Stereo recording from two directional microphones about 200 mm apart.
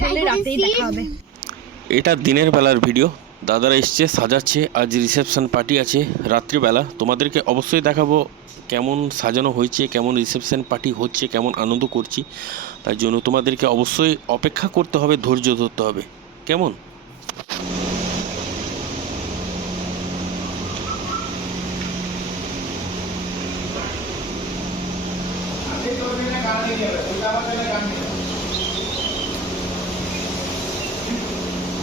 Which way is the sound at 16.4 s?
50° right (ahead or behind).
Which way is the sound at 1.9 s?
50° right (ahead or behind).